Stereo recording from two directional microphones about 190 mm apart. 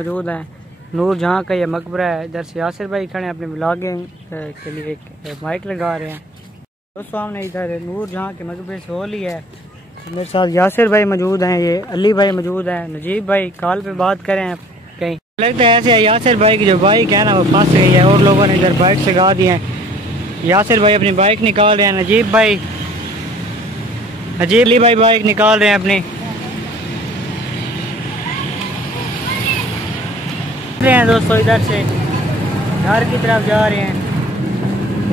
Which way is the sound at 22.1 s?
5° right (ahead or behind).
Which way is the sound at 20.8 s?
30° right (ahead or behind).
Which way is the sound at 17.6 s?
30° right (ahead or behind).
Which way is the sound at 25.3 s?
5° right (ahead or behind).